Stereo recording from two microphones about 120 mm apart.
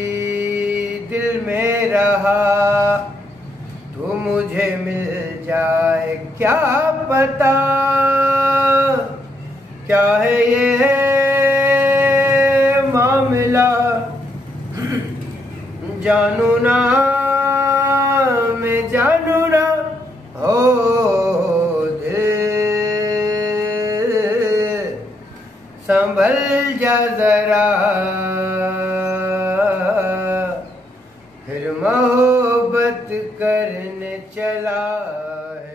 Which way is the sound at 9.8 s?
15° right (ahead or behind).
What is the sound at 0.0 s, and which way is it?
Mantra, 20° right (ahead or behind).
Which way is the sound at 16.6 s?
10° right (ahead or behind).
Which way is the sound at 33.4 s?
15° right (ahead or behind).